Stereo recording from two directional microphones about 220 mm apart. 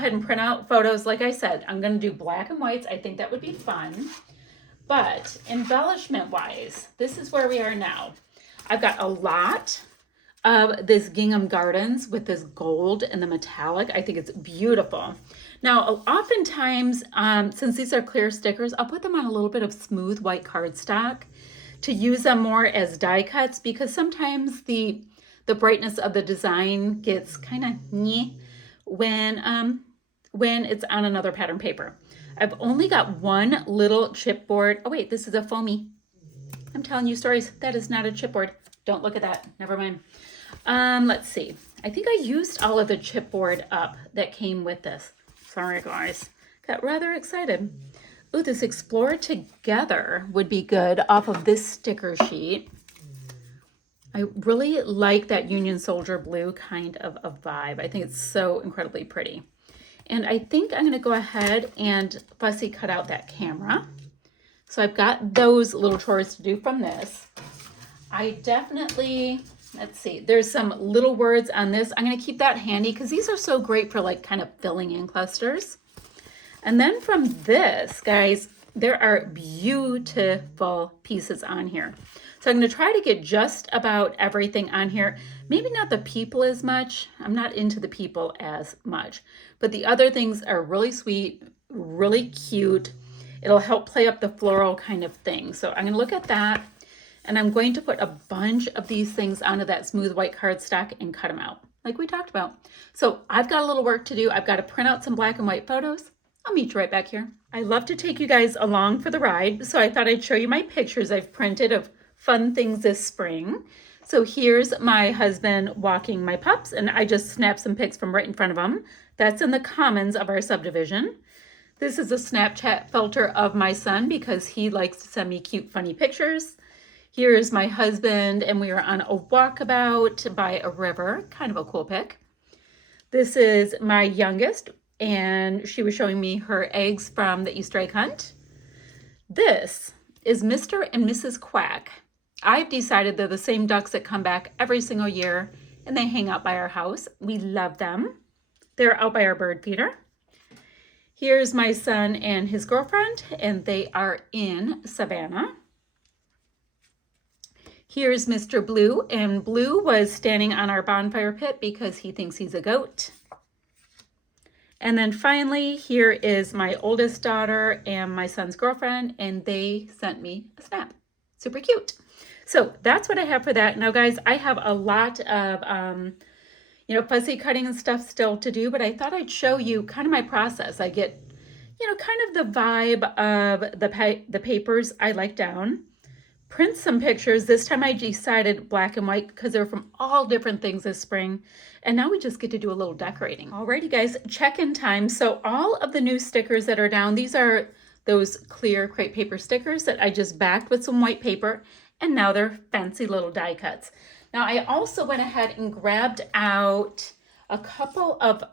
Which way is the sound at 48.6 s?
20° right (ahead or behind).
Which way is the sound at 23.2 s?
15° right (ahead or behind).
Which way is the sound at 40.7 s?
20° right (ahead or behind).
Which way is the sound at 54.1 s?
15° right (ahead or behind).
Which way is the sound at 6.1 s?
30° right (ahead or behind).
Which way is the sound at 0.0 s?
10° right (ahead or behind).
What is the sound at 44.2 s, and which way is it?
A woman's voice, 20° right (ahead or behind).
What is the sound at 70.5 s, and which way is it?
A woman's voice, 20° right (ahead or behind).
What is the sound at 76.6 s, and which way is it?
A woman's voice, 15° right (ahead or behind).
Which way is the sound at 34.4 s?
15° right (ahead or behind).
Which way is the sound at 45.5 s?
10° right (ahead or behind).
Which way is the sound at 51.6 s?
15° right (ahead or behind).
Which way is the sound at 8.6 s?
15° right (ahead or behind).